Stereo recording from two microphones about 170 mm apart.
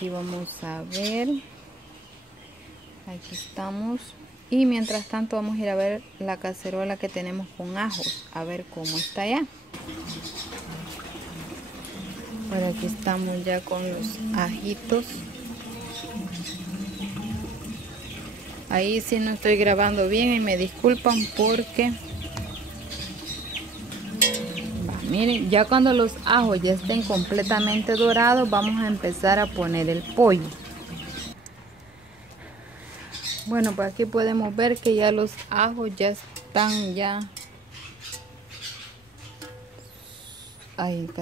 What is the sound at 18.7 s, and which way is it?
Speech, 50° right (ahead or behind).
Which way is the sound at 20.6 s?
50° right (ahead or behind).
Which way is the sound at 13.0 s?
45° right (ahead or behind).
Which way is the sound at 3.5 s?
Centre (ahead or behind).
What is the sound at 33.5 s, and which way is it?
Speech, 15° right (ahead or behind).